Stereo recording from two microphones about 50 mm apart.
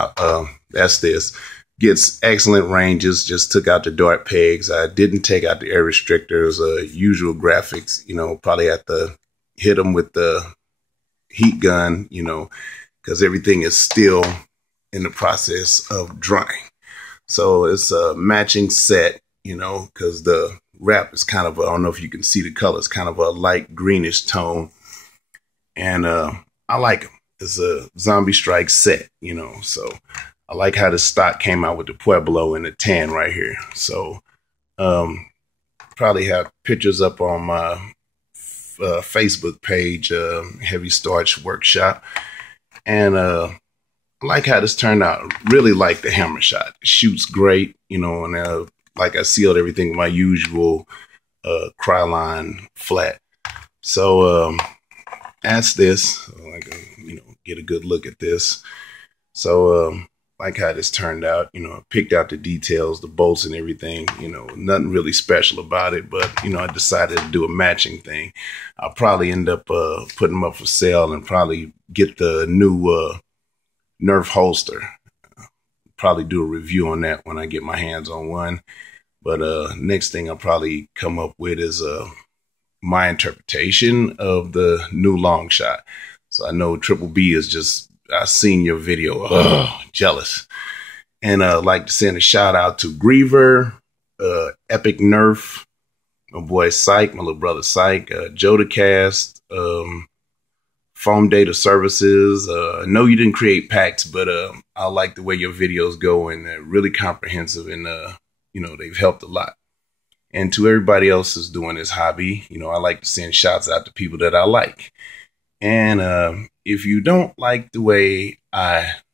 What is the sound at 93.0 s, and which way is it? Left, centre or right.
Speech, right.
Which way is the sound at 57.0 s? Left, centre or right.
Centre.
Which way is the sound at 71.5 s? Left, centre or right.
Right.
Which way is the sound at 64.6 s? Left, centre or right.
Right.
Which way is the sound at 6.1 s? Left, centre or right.
Centre.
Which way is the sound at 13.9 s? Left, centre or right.
Right.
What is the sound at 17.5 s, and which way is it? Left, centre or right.
Speech, right.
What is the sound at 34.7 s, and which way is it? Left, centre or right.
Speech, centre.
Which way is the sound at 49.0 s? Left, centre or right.
Right.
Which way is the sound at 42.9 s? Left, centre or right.
Right.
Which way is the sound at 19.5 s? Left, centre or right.
Centre.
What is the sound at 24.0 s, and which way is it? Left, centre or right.
Speech, right.